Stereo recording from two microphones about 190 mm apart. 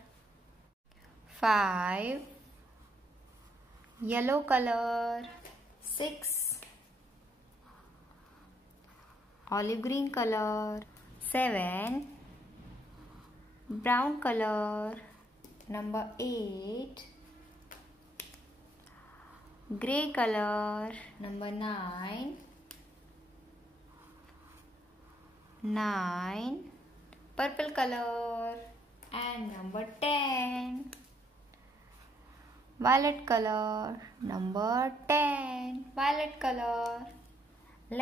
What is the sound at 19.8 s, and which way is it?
A woman's voice, 5° left (ahead or behind).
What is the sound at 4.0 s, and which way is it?
Speech, 10° right (ahead or behind).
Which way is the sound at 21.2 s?
30° left (ahead or behind).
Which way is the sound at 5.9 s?
15° left (ahead or behind).